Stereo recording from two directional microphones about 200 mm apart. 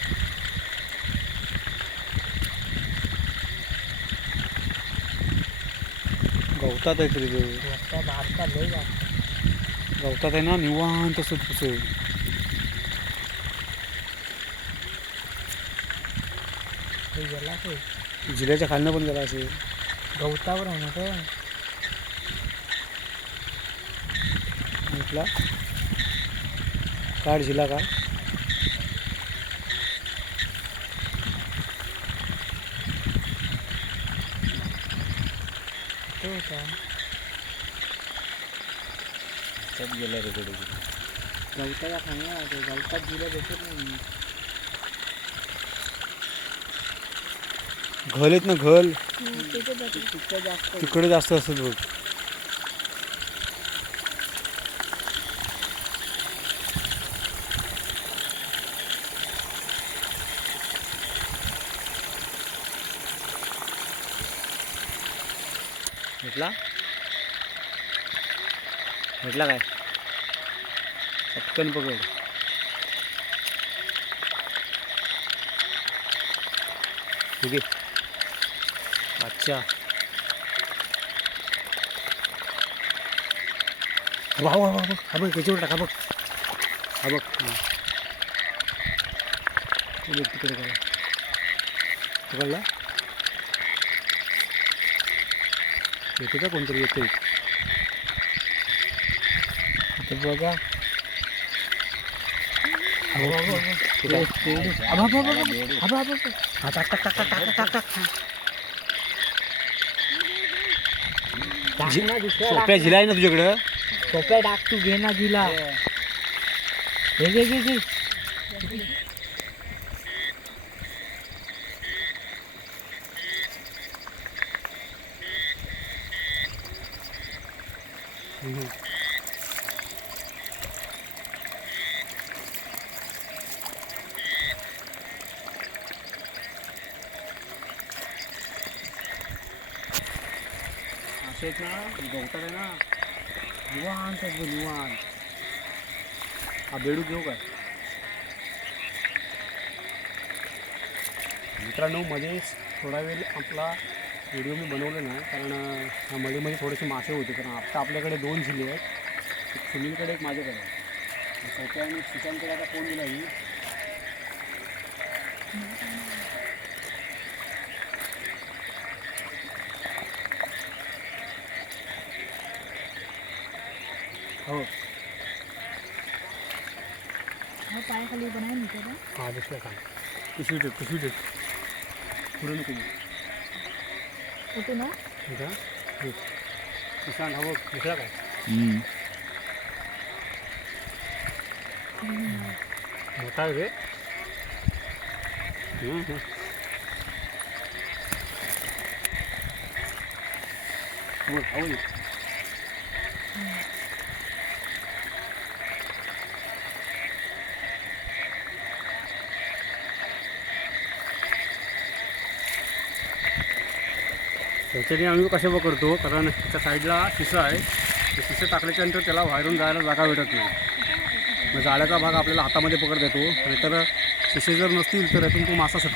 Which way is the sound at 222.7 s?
20° right (ahead or behind).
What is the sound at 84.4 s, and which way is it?
Speech, 10° right (ahead or behind).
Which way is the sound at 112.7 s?
10° right (ahead or behind).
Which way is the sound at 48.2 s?
10° right (ahead or behind).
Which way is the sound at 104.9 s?
10° right (ahead or behind).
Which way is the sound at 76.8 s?
45° right (ahead or behind).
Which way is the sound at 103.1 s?
10° left (ahead or behind).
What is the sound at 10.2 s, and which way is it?
Speech, 5° right (ahead or behind).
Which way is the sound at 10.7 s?
5° left (ahead or behind).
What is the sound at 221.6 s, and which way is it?
Speech, 5° right (ahead or behind).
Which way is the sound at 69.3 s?
5° right (ahead or behind).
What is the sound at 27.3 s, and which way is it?
Speech, 5° right (ahead or behind).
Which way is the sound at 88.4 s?
55° right (ahead or behind).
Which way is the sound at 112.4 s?
5° left (ahead or behind).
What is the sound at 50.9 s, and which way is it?
Speech, 10° right (ahead or behind).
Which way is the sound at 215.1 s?
15° right (ahead or behind).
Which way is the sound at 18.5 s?
5° right (ahead or behind).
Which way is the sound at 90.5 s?
45° right (ahead or behind).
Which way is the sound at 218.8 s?
15° right (ahead or behind).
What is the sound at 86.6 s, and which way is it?
Rowboat, 15° left (ahead or behind).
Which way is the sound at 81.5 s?
60° right (ahead or behind).